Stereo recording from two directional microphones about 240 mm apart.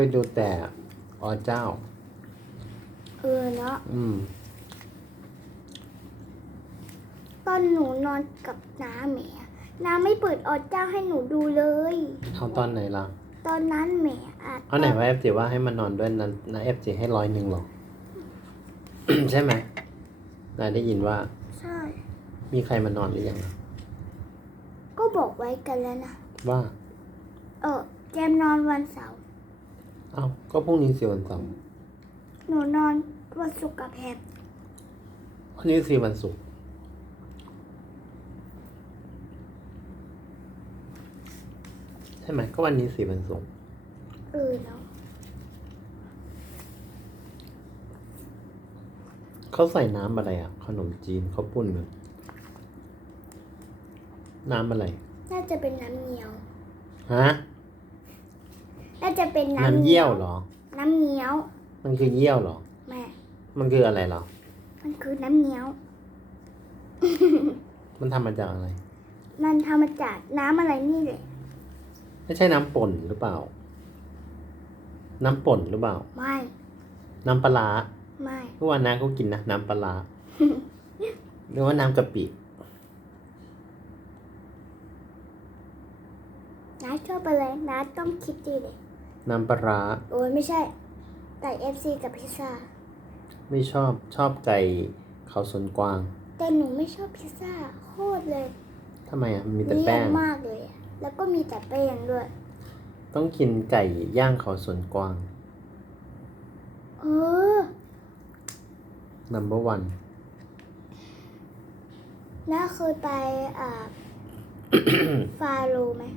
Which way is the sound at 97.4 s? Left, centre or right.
Centre.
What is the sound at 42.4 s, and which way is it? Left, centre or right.
Speech, right.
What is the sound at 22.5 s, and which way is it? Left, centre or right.
Speech, right.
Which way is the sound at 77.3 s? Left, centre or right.
Right.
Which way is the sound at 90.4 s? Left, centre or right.
Centre.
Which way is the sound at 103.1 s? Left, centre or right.
Right.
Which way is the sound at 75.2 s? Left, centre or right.
Right.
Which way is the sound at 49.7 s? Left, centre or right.
Right.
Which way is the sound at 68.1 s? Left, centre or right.
Right.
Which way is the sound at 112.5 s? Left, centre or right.
Centre.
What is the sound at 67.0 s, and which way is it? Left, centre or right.
A woman's voice, centre.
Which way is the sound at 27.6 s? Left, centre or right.
Centre.